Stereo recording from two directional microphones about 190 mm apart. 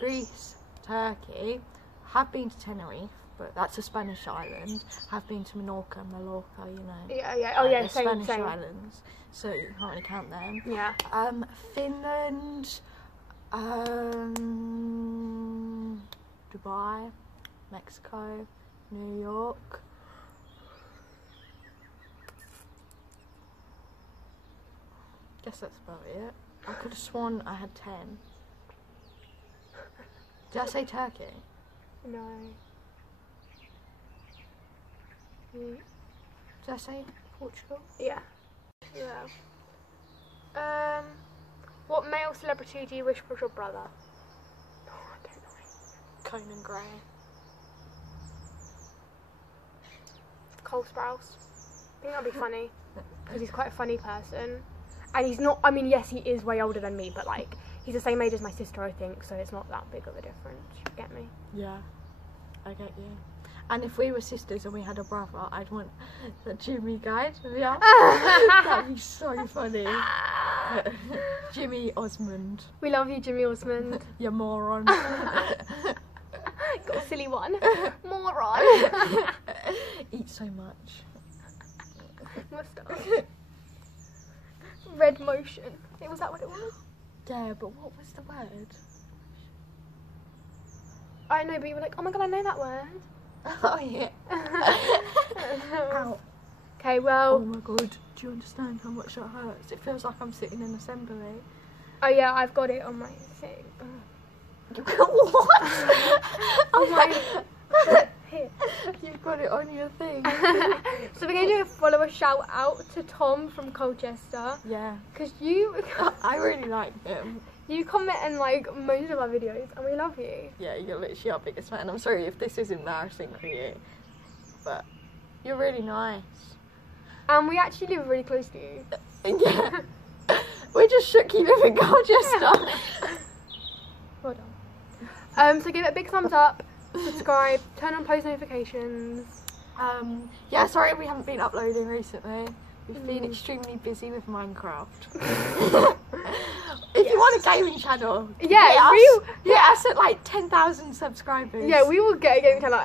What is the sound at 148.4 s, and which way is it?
A woman's voice, 5° left (ahead or behind).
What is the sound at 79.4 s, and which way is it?
Hiccup, 25° right (ahead or behind).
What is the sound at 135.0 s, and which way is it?
A woman's voice, 5° left (ahead or behind).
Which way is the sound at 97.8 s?
15° right (ahead or behind).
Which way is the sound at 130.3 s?
20° right (ahead or behind).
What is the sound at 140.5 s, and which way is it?
Speech, 20° right (ahead or behind).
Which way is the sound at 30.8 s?
20° right (ahead or behind).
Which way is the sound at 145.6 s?
25° right (ahead or behind).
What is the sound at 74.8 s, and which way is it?
A woman's voice, centre (ahead or behind).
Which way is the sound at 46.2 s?
20° right (ahead or behind).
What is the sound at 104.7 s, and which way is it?
Speech, 15° right (ahead or behind).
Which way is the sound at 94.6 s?
20° right (ahead or behind).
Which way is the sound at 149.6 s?
20° right (ahead or behind).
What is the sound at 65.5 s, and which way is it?
Speech, 25° right (ahead or behind).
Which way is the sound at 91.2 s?
5° left (ahead or behind).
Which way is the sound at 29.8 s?
10° left (ahead or behind).